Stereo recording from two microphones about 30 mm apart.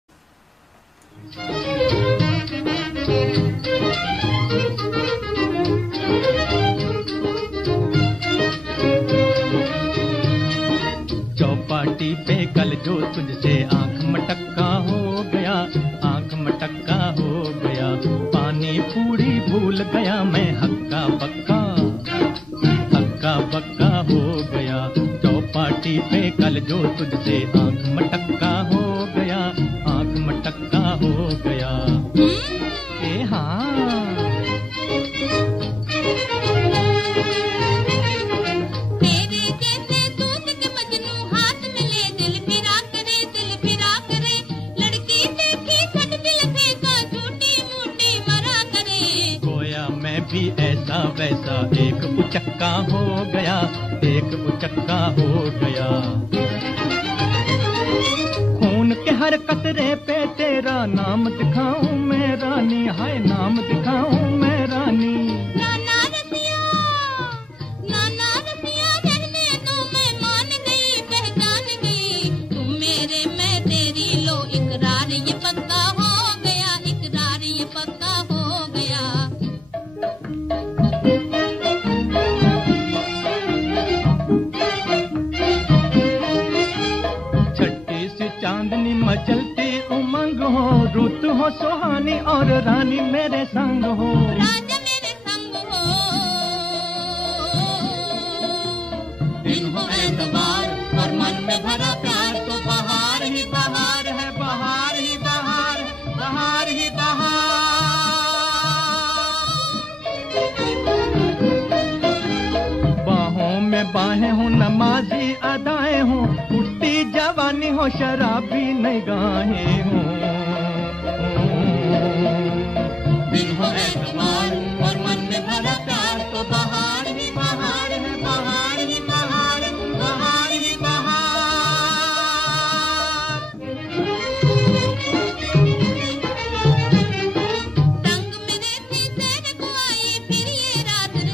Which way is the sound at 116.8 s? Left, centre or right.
Left.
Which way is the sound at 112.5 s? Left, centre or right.
Left.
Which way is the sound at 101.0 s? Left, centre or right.
Left.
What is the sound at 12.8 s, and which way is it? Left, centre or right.
Music, centre.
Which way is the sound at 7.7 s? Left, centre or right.
Left.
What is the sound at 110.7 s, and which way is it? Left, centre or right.
Music, left.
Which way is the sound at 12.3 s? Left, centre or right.
Left.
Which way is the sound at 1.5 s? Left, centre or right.
Centre.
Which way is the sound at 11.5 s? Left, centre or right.
Left.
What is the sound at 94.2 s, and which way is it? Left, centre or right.
Music, left.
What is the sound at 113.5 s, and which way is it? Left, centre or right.
Music, left.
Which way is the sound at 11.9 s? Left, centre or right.
Centre.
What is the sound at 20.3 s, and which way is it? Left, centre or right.
Music, left.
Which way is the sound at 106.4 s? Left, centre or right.
Left.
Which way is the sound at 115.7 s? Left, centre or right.
Left.